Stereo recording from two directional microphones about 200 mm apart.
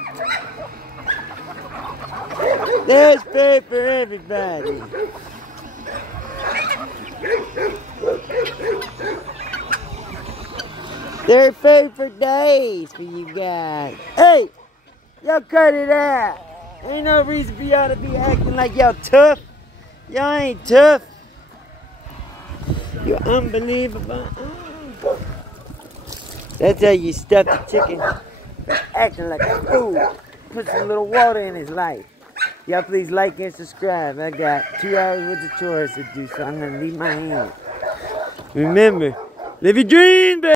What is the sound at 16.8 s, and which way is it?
Speech, 35° left (ahead or behind).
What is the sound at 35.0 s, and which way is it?
Speech, 20° left (ahead or behind).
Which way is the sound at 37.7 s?
30° right (ahead or behind).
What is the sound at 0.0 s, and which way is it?
Music, 50° right (ahead or behind).